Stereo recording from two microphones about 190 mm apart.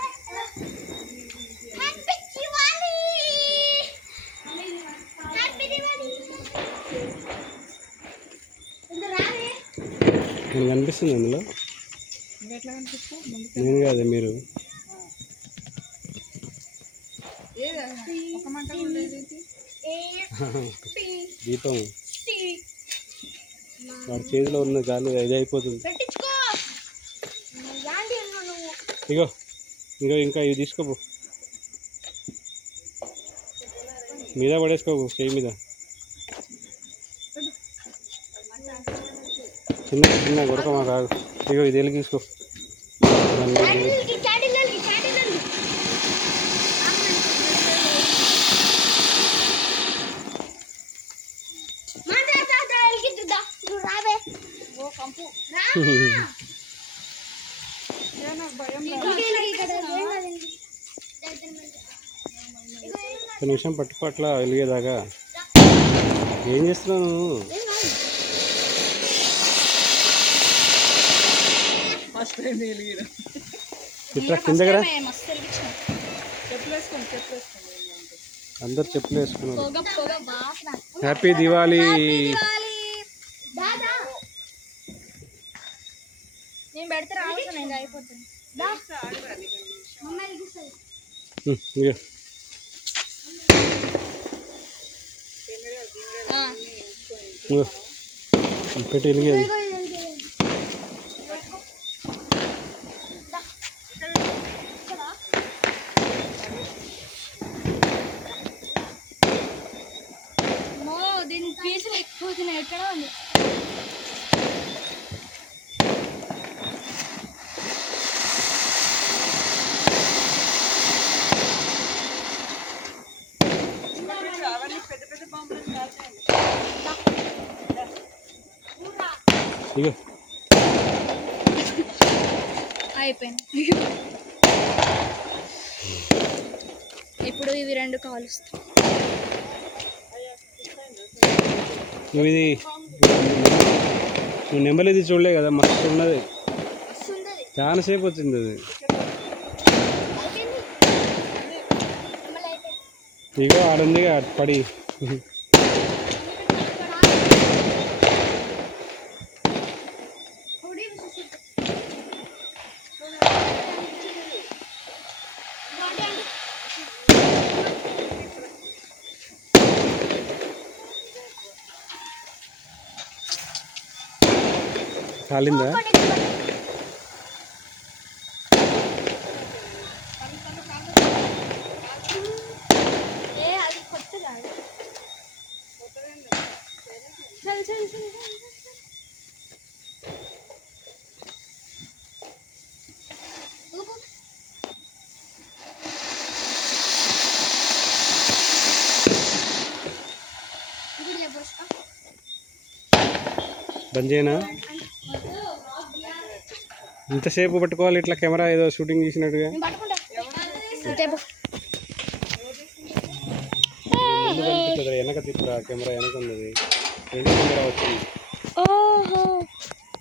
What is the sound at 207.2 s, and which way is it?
Speech, 10° left (ahead or behind).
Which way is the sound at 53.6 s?
15° left (ahead or behind).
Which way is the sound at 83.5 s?
45° right (ahead or behind).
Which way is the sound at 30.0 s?
35° right (ahead or behind).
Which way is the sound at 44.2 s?
35° left (ahead or behind).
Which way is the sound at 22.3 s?
50° right (ahead or behind).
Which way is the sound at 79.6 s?
55° left (ahead or behind).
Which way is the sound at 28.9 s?
70° right (ahead or behind).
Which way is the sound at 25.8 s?
25° left (ahead or behind).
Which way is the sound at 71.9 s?
60° left (ahead or behind).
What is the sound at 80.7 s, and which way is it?
Speech, 15° left (ahead or behind).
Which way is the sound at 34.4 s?
35° right (ahead or behind).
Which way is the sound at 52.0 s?
60° left (ahead or behind).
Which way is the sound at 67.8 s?
70° right (ahead or behind).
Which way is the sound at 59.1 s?
35° right (ahead or behind).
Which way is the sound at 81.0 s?
10° right (ahead or behind).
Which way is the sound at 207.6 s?
5° right (ahead or behind).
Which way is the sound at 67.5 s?
40° right (ahead or behind).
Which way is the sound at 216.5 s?
25° right (ahead or behind).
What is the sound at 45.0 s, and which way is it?
Vehicle, 10° right (ahead or behind).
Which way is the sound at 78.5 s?
5° right (ahead or behind).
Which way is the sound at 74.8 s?
45° left (ahead or behind).